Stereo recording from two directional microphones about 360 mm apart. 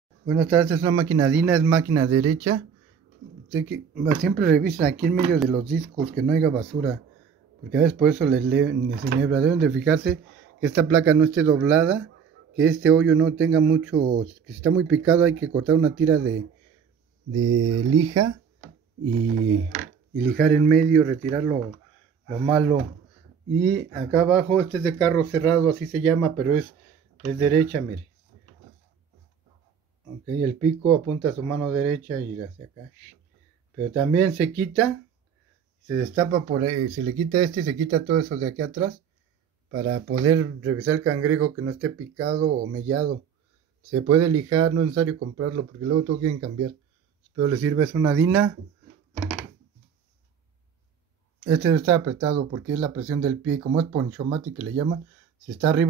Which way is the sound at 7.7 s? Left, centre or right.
Centre.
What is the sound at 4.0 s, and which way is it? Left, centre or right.
Speech, centre.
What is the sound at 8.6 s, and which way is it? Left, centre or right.
Speech, right.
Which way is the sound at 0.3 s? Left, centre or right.
Centre.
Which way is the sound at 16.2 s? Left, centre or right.
Right.